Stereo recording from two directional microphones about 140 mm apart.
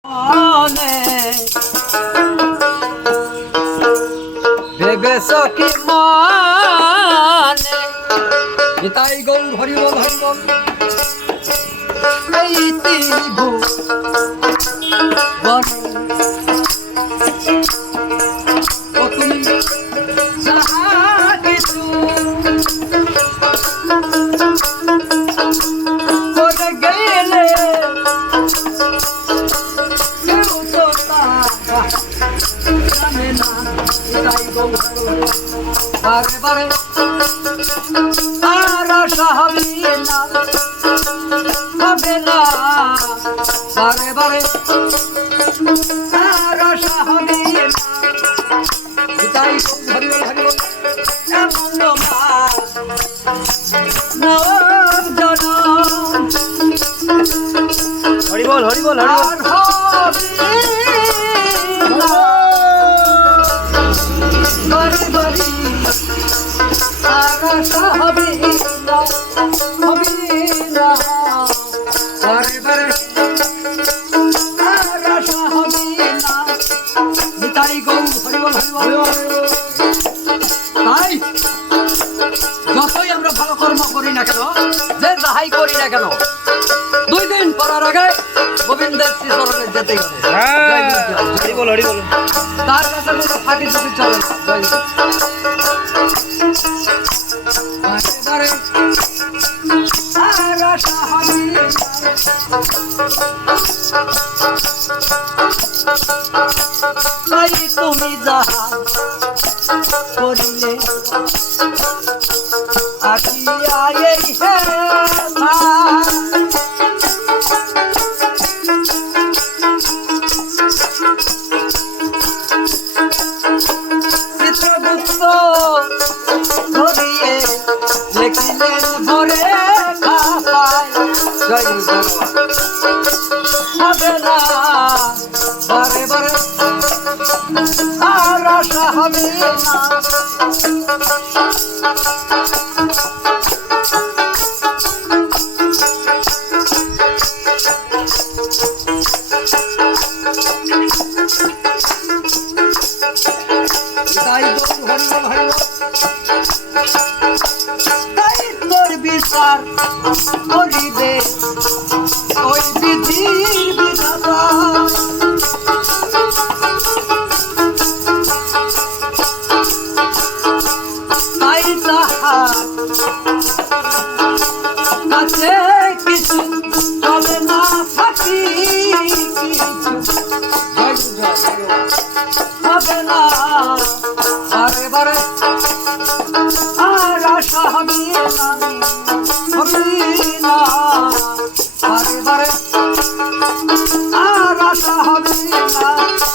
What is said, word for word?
ভেবেছ কি মানে নিতাই গৌর হরি বল হরি বল এই ত্রিভুবন ও তুমি যাহা কিছু করে গেলে কেউ তো তা জানে না নিতাই গৌর বারে বারে আর সাহাবি না হবে না বারে বারে আর সাহাবি না নিতাই গৌর হরি বল এমন নব জনম হরি বল হরি বল হরি বল বারে বারে আর সাহাবি না হবে না বারে বারে আর সাহাবি না নিতাই গৌর হরি বল হরি বল তাই যতই আমরা ভালো কর্ম করি না কেন যে যাহাই করি না কেন দুই দিন পড়ার আগে গোবিন্দের শ্রীচরণে যেতেই হবে হরি বল হরি বল তার কাছে কোনো ফাঁকি চুকি চলে না বারে আর সাহাবি তাই তুমি যাহা করিলে আসিয়া এই হে চিত্রগুপ্ত ধরিয়ে লেখিলেন ভরে খাতায় জয় হবে না বারে বারে আর আশা হবে না তাই গৌর হরি বল হরি বল তাই তোর বিচার করিবে ওই বিধির বিধাতা তাই তাহার কাছে কিছু চলে না ফাঁকি হবে না বারে বারে আর আশা হবে না হবে না বারে বারে আর আশা হবে না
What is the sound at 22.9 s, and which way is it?
Music, 55° left (ahead or behind).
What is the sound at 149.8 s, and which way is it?
Music, 90° left.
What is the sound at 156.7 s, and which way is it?
Music, 90° left.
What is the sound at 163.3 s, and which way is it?
Music, 20° left (ahead or behind).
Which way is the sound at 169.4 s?
10° left (ahead or behind).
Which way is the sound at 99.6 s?
90° left.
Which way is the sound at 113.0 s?
15° left (ahead or behind).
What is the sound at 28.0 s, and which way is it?
Music, 15° left (ahead or behind).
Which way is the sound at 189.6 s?
15° left (ahead or behind).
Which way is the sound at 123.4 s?
90° left.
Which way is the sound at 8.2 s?
15° left (ahead or behind).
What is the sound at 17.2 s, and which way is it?
Music, 75° left (ahead or behind).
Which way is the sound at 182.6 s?
25° left (ahead or behind).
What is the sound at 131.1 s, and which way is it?
Music, 5° left (ahead or behind).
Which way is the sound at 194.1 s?
10° left (ahead or behind).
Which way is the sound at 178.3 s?
15° left (ahead or behind).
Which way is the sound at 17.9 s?
90° left.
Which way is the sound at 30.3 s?
60° left (ahead or behind).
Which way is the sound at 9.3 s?
70° left (ahead or behind).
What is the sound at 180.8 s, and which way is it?
Music, 45° left (ahead or behind).